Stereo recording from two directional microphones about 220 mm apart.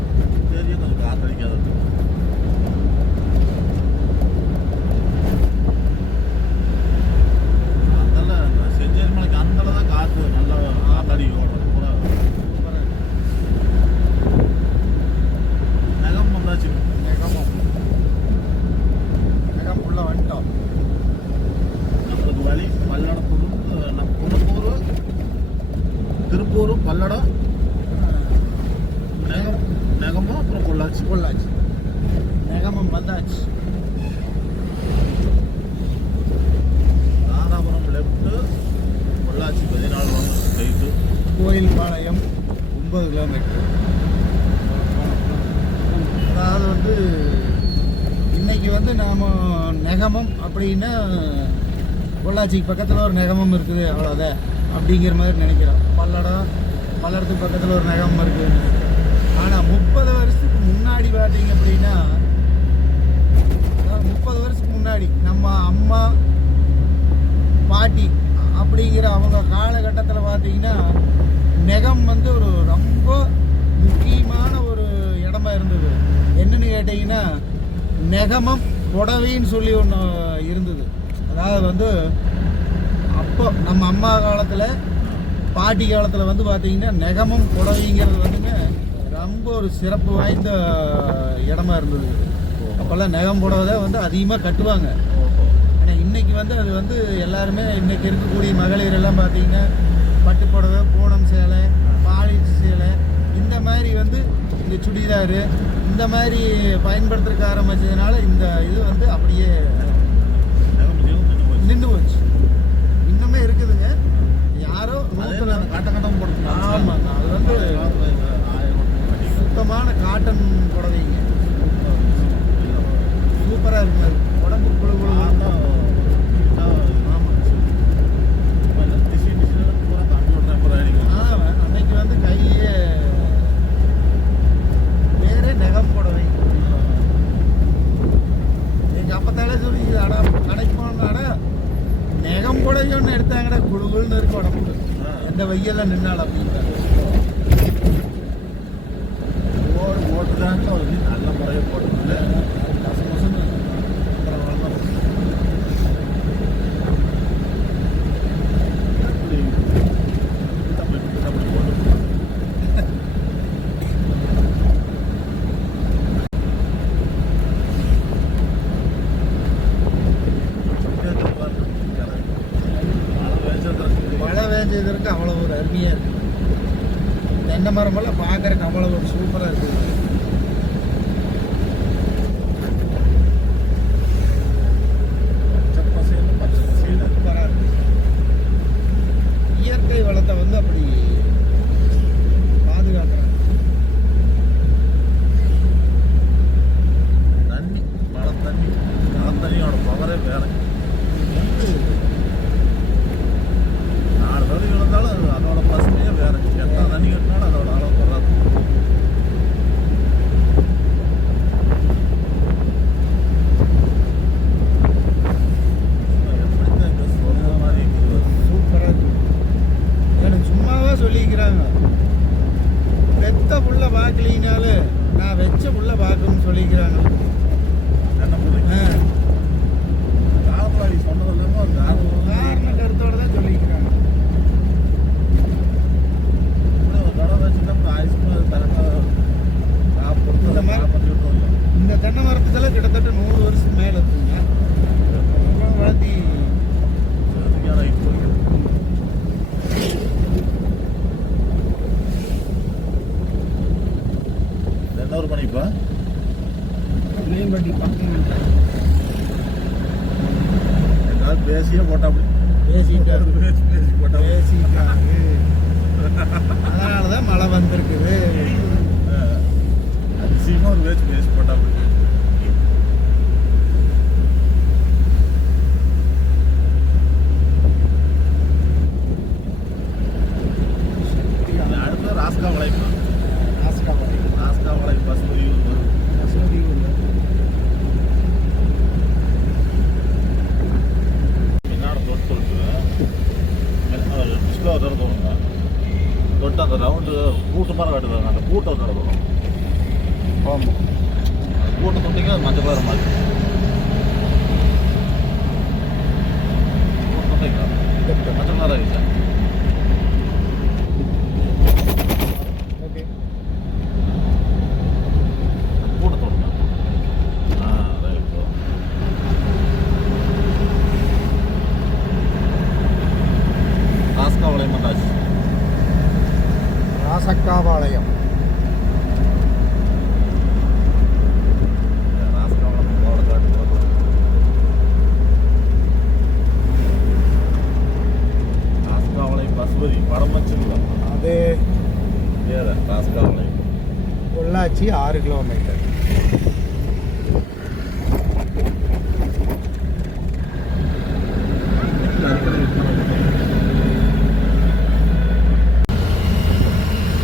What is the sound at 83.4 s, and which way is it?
Speech, 25° left (ahead or behind).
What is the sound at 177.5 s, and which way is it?
Vehicle, 20° left (ahead or behind).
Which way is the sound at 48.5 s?
25° left (ahead or behind).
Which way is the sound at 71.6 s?
25° left (ahead or behind).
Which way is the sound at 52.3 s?
25° left (ahead or behind).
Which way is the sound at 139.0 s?
20° left (ahead or behind).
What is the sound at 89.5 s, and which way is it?
Speech, 20° left (ahead or behind).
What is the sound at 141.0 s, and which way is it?
Vehicle, 20° left (ahead or behind).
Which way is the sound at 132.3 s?
20° left (ahead or behind).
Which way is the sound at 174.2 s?
20° left (ahead or behind).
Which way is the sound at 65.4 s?
25° left (ahead or behind).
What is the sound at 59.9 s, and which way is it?
Speech, 20° left (ahead or behind).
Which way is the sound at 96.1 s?
25° left (ahead or behind).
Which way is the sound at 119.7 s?
20° left (ahead or behind).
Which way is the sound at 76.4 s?
25° left (ahead or behind).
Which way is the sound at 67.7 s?
20° left (ahead or behind).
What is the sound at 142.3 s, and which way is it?
Vehicle, 20° left (ahead or behind).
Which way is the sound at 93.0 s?
20° left (ahead or behind).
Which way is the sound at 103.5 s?
20° left (ahead or behind).